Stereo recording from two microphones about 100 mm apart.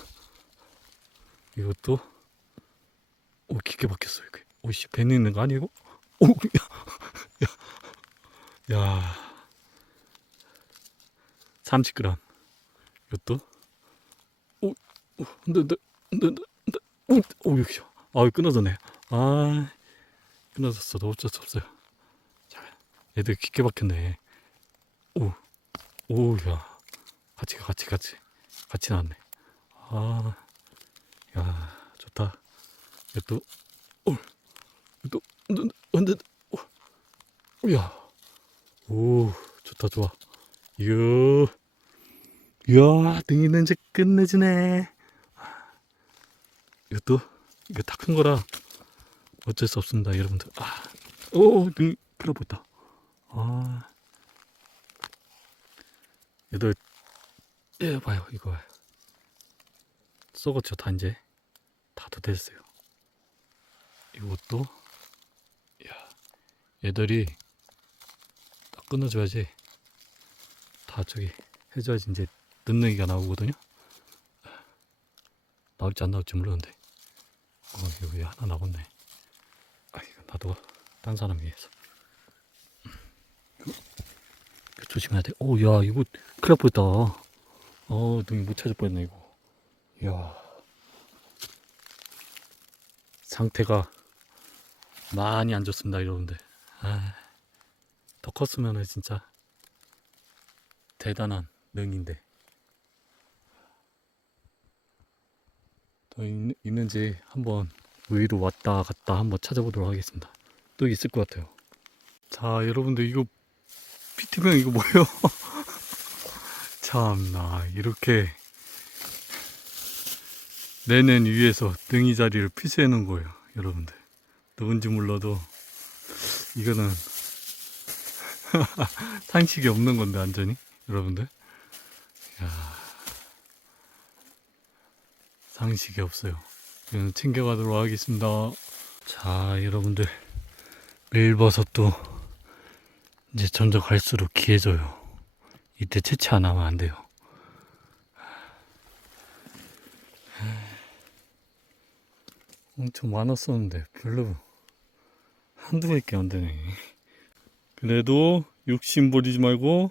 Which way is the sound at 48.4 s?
20° left (ahead or behind).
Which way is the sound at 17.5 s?
15° right (ahead or behind).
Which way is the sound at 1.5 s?
15° right (ahead or behind).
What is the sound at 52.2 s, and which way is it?
Speech, 25° right (ahead or behind).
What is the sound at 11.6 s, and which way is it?
Speech, 15° right (ahead or behind).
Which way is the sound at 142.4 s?
10° right (ahead or behind).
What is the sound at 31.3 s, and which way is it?
Speech, 20° right (ahead or behind).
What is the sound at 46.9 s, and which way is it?
Speech, 5° left (ahead or behind).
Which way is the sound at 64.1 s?
10° right (ahead or behind).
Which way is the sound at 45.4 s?
25° right (ahead or behind).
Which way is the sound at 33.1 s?
5° right (ahead or behind).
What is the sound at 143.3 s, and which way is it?
Speech, 15° right (ahead or behind).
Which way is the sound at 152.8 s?
35° right (ahead or behind).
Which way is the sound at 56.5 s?
20° right (ahead or behind).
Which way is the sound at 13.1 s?
5° right (ahead or behind).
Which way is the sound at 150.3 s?
45° right (ahead or behind).